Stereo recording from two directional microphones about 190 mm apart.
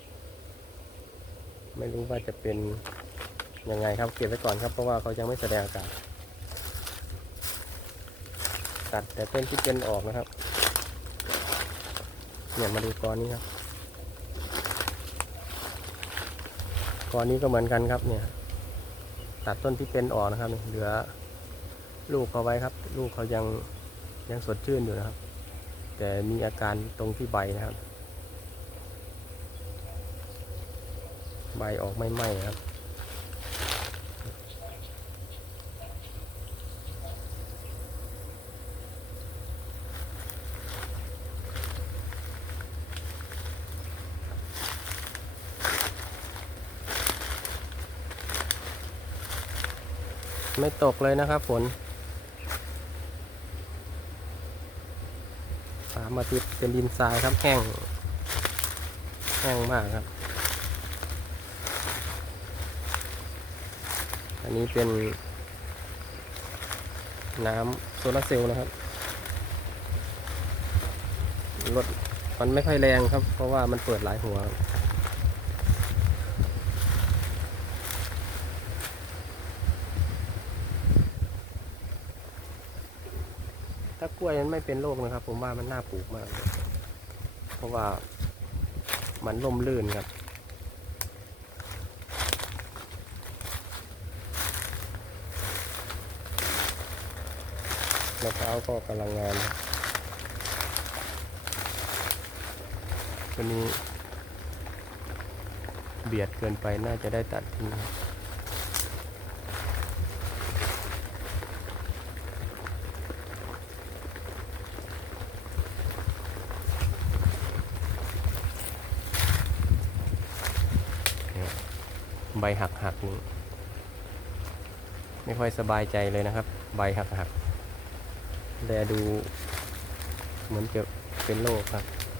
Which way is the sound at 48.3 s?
5° left (ahead or behind).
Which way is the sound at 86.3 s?
15° left (ahead or behind).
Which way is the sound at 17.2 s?
15° left (ahead or behind).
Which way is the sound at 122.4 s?
5° right (ahead or behind).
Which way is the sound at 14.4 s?
20° left (ahead or behind).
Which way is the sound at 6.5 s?
20° left (ahead or behind).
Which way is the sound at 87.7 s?
10° right (ahead or behind).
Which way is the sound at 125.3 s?
5° right (ahead or behind).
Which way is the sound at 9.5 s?
15° left (ahead or behind).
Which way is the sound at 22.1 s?
15° left (ahead or behind).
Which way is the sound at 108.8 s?
20° left (ahead or behind).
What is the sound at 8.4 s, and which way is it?
Bird, 15° left (ahead or behind).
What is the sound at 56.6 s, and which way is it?
Speech, 15° right (ahead or behind).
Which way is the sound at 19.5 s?
15° left (ahead or behind).